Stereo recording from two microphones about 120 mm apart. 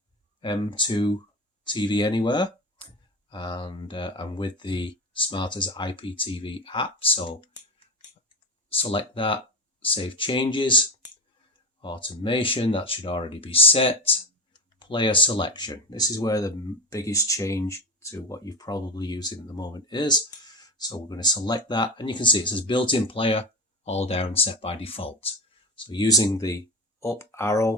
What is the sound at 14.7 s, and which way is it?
Speech, 40° left (ahead or behind).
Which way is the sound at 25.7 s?
40° left (ahead or behind).